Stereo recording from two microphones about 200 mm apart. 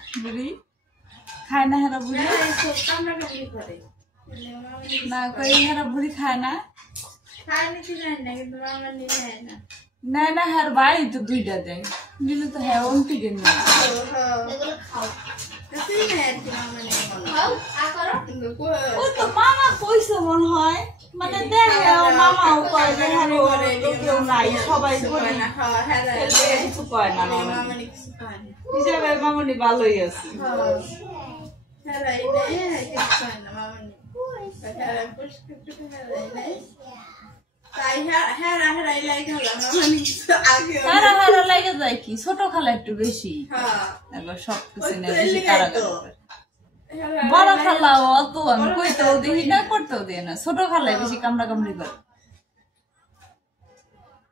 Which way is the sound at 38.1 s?
55° left (ahead or behind).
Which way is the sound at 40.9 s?
Centre (ahead or behind).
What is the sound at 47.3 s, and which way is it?
A woman's voice, 5° right (ahead or behind).